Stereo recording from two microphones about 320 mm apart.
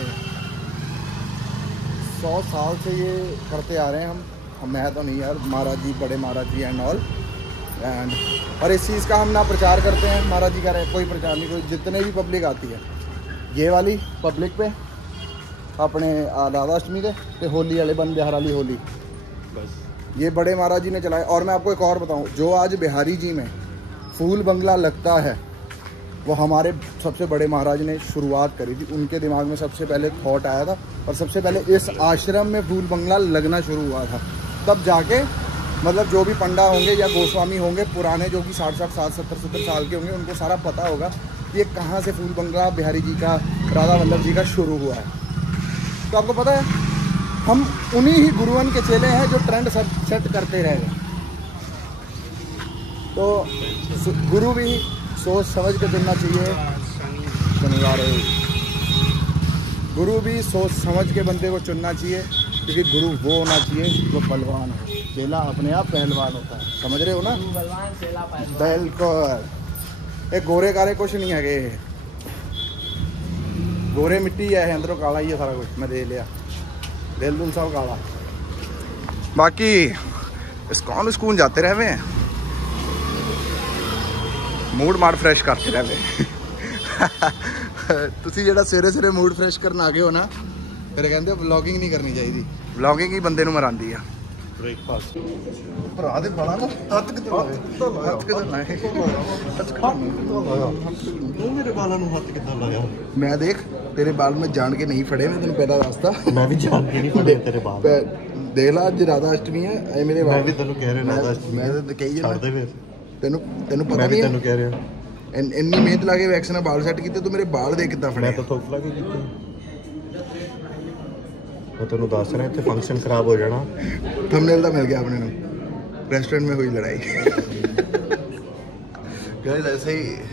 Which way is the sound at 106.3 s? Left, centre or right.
Centre.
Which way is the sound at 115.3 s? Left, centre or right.
Centre.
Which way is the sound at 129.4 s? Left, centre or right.
Centre.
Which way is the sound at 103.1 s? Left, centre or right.
Centre.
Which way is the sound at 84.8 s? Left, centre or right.
Centre.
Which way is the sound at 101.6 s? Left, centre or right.
Left.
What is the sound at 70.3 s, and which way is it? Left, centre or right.
Speech, centre.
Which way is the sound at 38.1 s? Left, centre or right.
Centre.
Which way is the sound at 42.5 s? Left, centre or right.
Centre.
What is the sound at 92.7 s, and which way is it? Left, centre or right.
A man's voice, centre.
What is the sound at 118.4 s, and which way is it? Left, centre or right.
A man's voice, centre.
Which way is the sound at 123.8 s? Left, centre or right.
Centre.